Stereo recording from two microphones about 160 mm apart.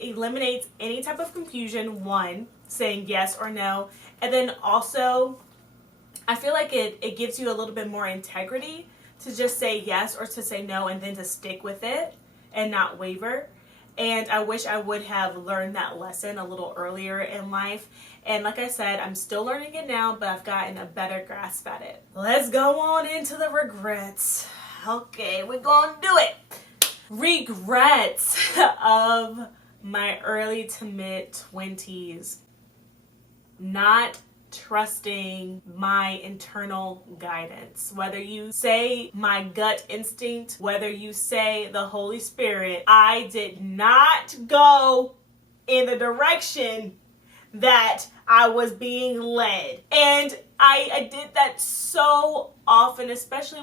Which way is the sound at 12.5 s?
Centre (ahead or behind).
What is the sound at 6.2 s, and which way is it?
A woman's voice, centre (ahead or behind).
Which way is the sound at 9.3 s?
Centre (ahead or behind).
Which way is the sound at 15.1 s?
20° left (ahead or behind).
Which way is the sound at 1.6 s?
Centre (ahead or behind).